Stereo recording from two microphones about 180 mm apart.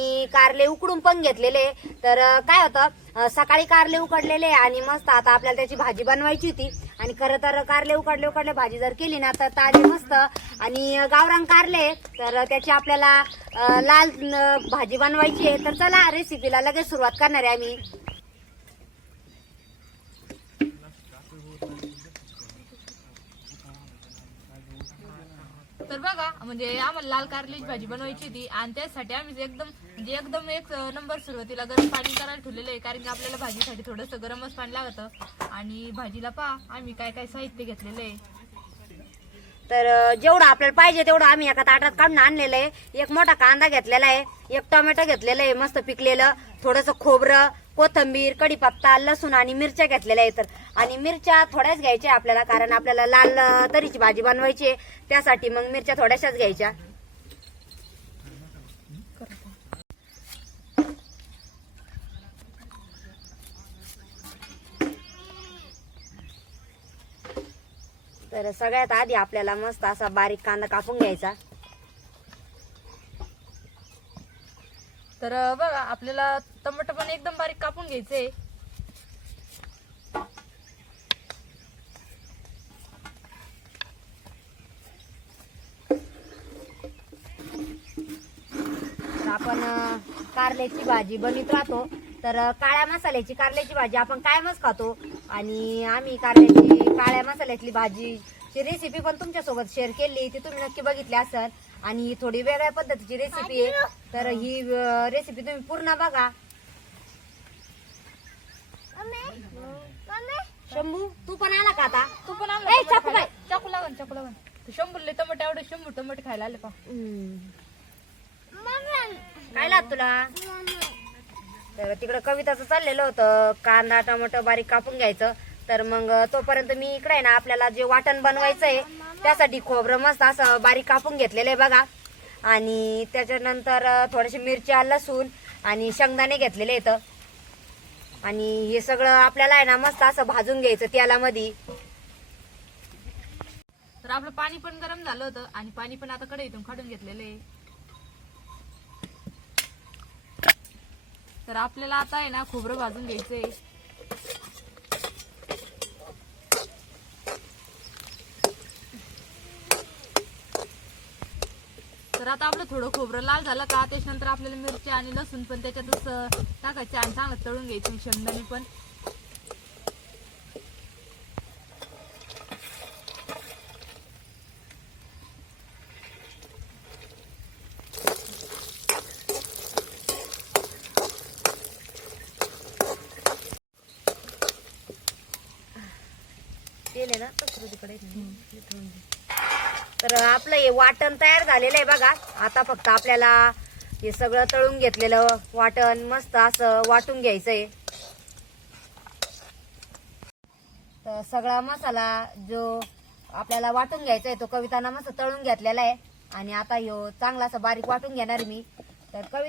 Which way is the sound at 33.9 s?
Centre (ahead or behind).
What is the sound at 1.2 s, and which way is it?
A woman's voice, 50° left (ahead or behind).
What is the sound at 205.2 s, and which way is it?
Speech, 45° left (ahead or behind).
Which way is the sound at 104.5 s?
50° left (ahead or behind).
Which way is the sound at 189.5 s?
25° left (ahead or behind).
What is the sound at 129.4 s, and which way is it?
Speech, 60° left (ahead or behind).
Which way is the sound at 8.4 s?
45° left (ahead or behind).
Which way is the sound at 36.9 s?
30° left (ahead or behind).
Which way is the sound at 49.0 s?
60° left (ahead or behind).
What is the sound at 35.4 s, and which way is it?
Speech, 25° left (ahead or behind).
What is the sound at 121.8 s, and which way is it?
Speech, 40° left (ahead or behind).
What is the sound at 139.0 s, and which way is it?
Speech, 65° left (ahead or behind).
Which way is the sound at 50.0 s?
45° left (ahead or behind).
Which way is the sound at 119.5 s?
70° left (ahead or behind).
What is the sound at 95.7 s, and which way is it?
Speech, 50° left (ahead or behind).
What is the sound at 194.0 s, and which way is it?
A woman's voice, 50° left (ahead or behind).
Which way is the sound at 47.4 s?
70° left (ahead or behind).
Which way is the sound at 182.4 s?
15° left (ahead or behind).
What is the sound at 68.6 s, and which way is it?
Speech, 50° left (ahead or behind).